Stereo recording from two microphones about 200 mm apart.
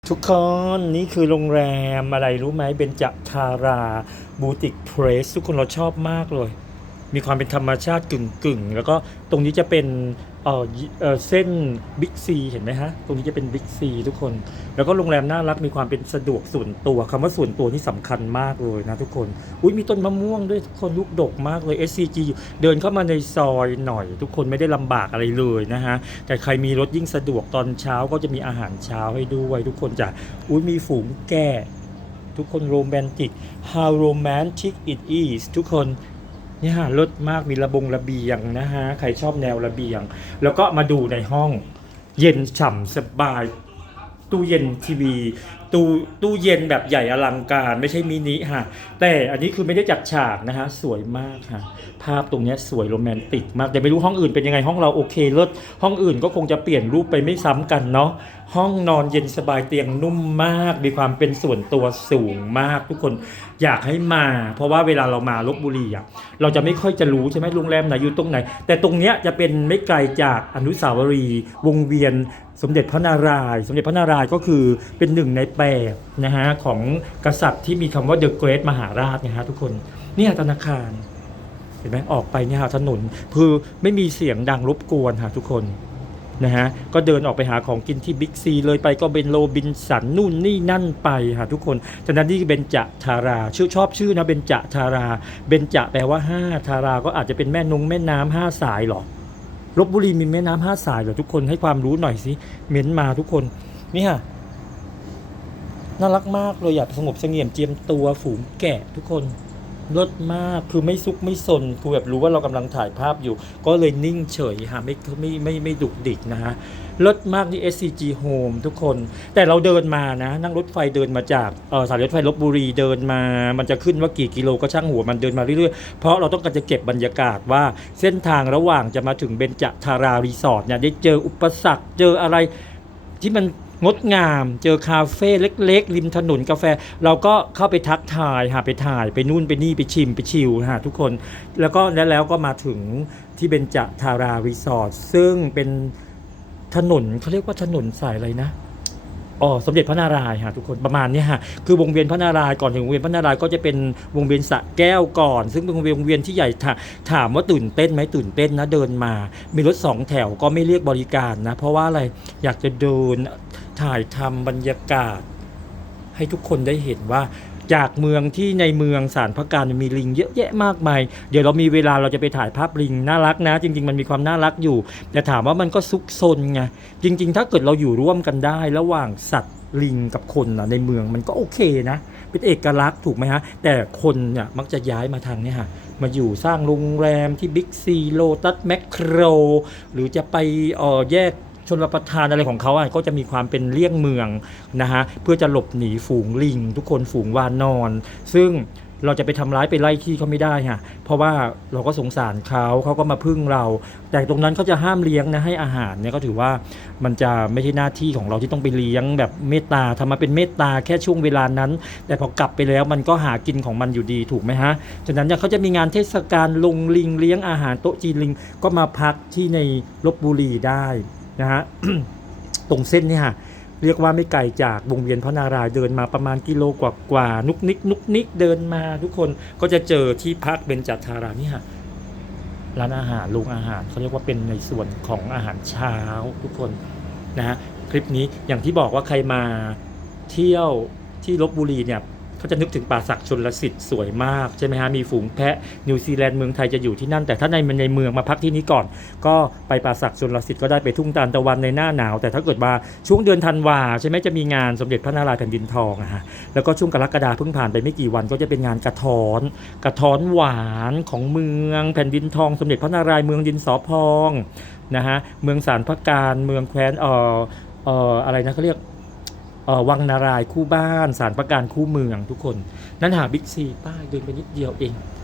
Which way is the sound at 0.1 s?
Centre (ahead or behind).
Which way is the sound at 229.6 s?
Centre (ahead or behind).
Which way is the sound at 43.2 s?
Centre (ahead or behind).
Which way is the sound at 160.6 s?
Centre (ahead or behind).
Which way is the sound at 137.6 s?
Centre (ahead or behind).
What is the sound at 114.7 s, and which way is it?
Speech, centre (ahead or behind).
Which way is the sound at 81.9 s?
5° right (ahead or behind).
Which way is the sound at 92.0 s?
5° left (ahead or behind).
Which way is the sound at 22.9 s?
5° left (ahead or behind).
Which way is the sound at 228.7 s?
10° right (ahead or behind).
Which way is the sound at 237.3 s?
5° right (ahead or behind).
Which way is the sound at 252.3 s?
15° left (ahead or behind).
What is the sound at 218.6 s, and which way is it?
Speech, 15° left (ahead or behind).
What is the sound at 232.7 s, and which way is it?
Speech, 5° right (ahead or behind).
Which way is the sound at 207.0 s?
Centre (ahead or behind).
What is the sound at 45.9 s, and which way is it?
Speech, centre (ahead or behind).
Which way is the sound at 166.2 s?
5° left (ahead or behind).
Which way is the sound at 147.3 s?
Centre (ahead or behind).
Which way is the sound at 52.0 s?
5° left (ahead or behind).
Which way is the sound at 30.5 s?
10° left (ahead or behind).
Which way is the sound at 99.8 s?
20° left (ahead or behind).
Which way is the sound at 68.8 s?
10° left (ahead or behind).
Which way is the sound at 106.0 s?
Centre (ahead or behind).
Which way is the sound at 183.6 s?
10° left (ahead or behind).